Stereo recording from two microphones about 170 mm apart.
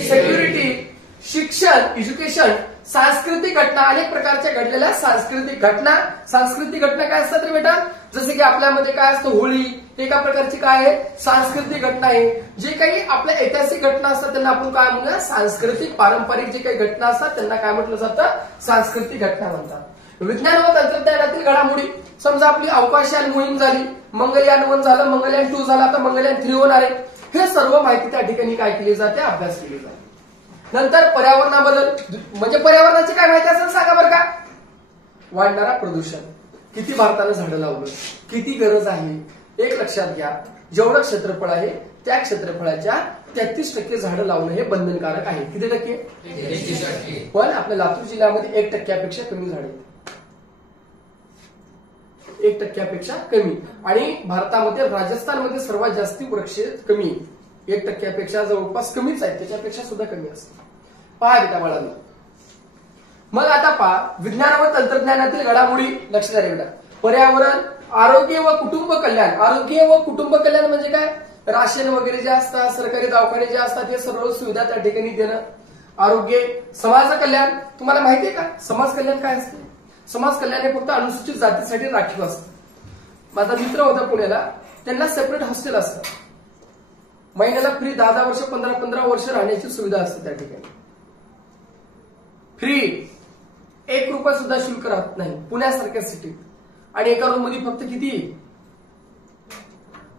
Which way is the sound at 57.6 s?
15° right (ahead or behind).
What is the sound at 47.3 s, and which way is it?
Speech, 20° right (ahead or behind).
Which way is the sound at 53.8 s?
15° right (ahead or behind).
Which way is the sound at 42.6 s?
20° right (ahead or behind).